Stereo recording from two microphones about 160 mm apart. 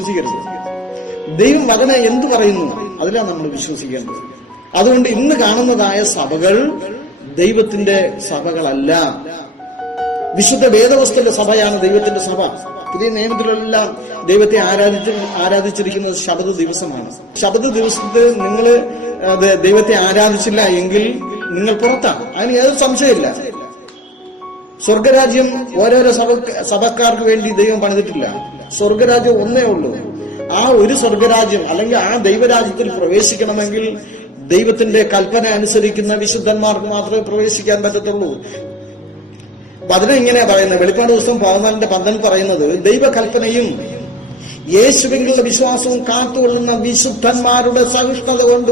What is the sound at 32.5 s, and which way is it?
A man's voice, 50° left (ahead or behind).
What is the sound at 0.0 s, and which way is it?
Speech, 55° left (ahead or behind).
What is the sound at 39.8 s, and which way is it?
A man's voice, 55° left (ahead or behind).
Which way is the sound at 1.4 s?
55° left (ahead or behind).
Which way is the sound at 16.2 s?
50° left (ahead or behind).